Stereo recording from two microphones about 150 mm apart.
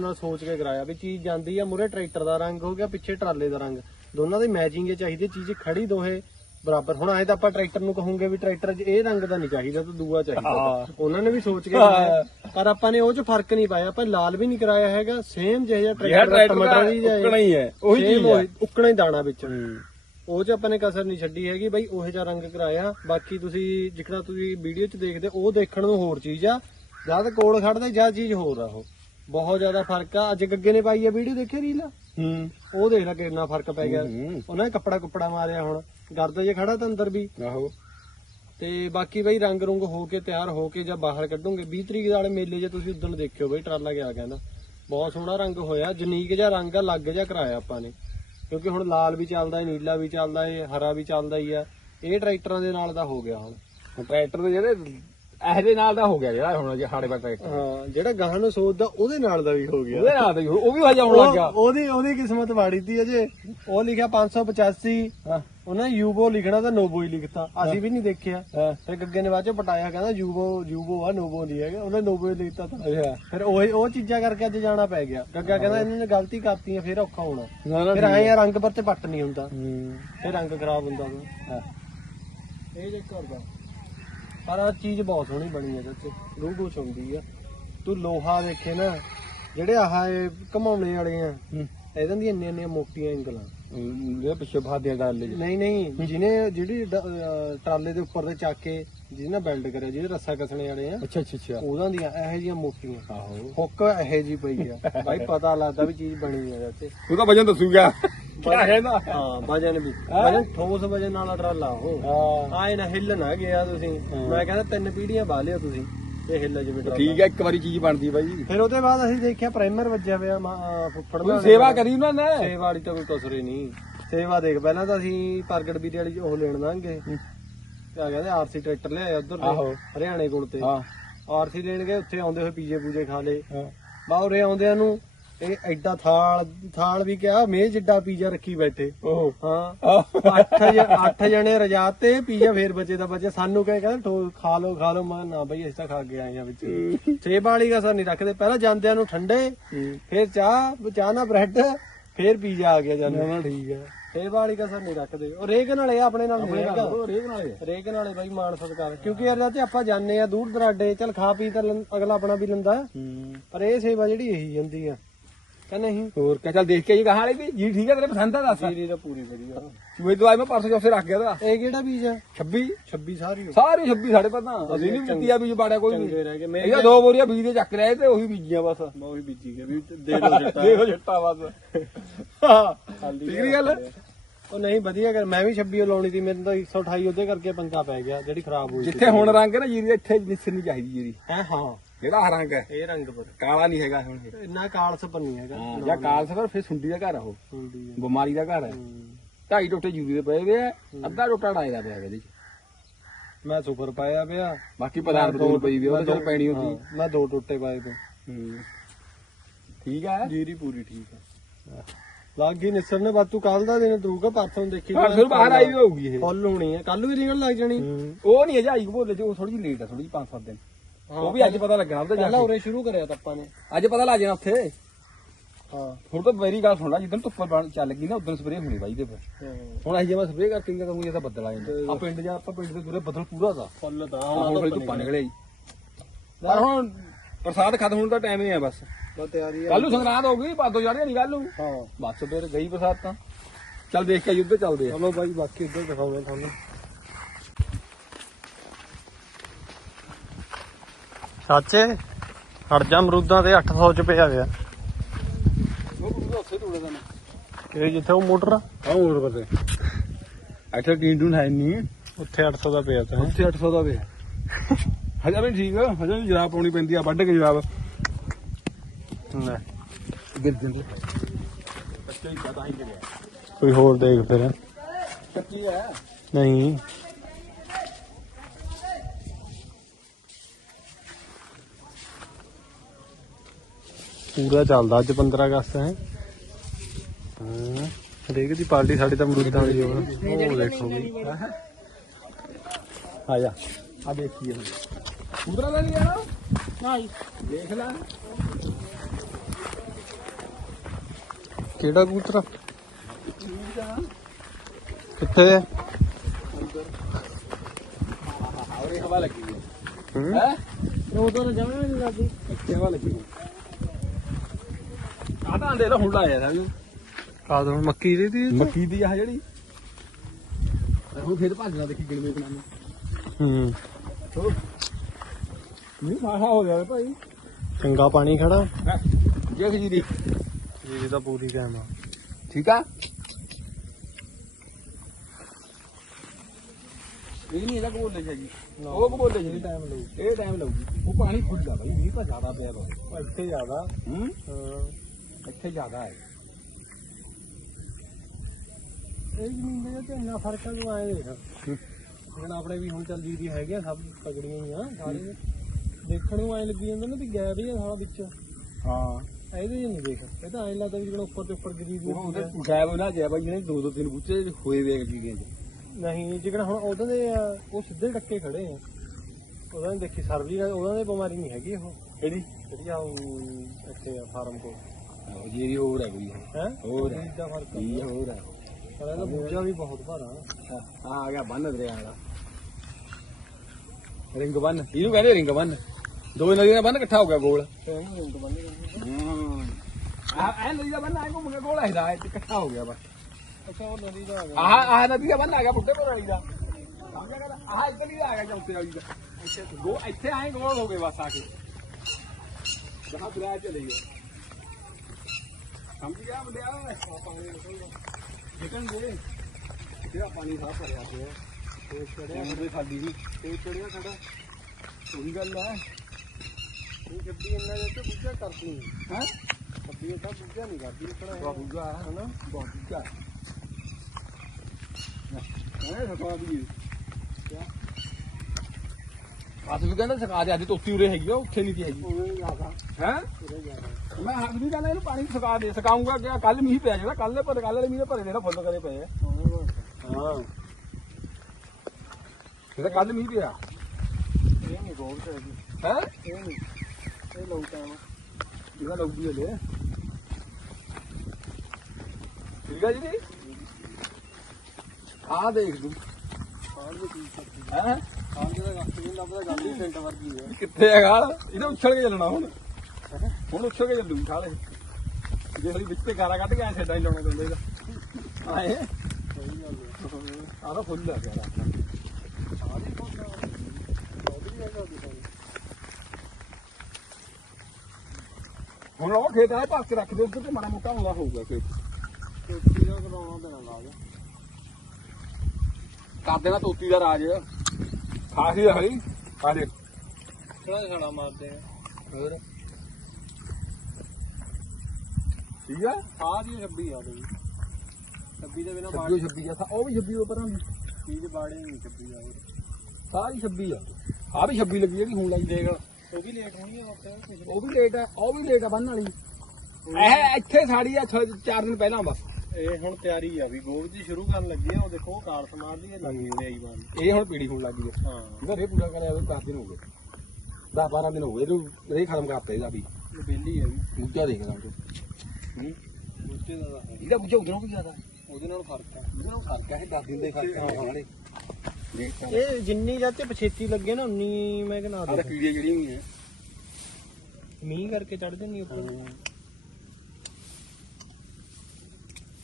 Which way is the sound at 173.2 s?
30° left (ahead or behind).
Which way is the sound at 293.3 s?
5° left (ahead or behind).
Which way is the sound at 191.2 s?
90° left.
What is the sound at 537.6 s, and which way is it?
Speech, 70° left (ahead or behind).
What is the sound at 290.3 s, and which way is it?
Speech, 70° left (ahead or behind).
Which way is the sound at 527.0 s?
80° left.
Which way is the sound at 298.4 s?
5° left (ahead or behind).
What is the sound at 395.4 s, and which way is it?
Speech, 90° left.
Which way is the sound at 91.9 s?
90° left.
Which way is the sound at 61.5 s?
60° left (ahead or behind).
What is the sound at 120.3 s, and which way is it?
Speech, 45° left (ahead or behind).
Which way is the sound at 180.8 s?
5° left (ahead or behind).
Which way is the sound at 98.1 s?
70° left (ahead or behind).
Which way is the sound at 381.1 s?
20° left (ahead or behind).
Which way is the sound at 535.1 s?
90° left.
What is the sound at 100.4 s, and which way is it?
Speech, 70° left (ahead or behind).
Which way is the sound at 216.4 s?
60° left (ahead or behind).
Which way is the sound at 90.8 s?
55° left (ahead or behind).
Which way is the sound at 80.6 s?
10° left (ahead or behind).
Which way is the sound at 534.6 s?
65° left (ahead or behind).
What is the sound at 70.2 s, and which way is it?
Speech, 25° left (ahead or behind).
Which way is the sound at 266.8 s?
20° left (ahead or behind).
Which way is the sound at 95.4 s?
75° left (ahead or behind).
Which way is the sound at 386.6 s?
5° left (ahead or behind).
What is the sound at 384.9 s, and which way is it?
Speech, 55° left (ahead or behind).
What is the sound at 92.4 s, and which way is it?
Speech, 75° left (ahead or behind).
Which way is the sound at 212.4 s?
65° left (ahead or behind).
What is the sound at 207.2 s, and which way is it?
Speech, 60° left (ahead or behind).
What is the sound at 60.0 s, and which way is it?
Speech, centre (ahead or behind).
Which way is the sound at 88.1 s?
90° left.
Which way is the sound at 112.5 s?
55° left (ahead or behind).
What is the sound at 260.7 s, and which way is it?
A man's voice, 15° left (ahead or behind).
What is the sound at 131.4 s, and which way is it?
Speech, 65° left (ahead or behind).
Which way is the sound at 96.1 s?
85° left.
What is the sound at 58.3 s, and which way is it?
Speech, 50° left (ahead or behind).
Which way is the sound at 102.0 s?
90° left.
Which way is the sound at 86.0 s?
90° left.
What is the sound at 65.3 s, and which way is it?
Speech, 5° left (ahead or behind).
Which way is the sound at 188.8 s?
5° left (ahead or behind).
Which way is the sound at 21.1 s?
60° left (ahead or behind).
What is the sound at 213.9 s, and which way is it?
Speech, 60° left (ahead or behind).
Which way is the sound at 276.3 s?
25° left (ahead or behind).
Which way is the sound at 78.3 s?
85° left.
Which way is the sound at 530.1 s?
75° left (ahead or behind).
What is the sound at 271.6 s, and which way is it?
Boat, centre (ahead or behind).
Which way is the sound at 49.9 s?
55° left (ahead or behind).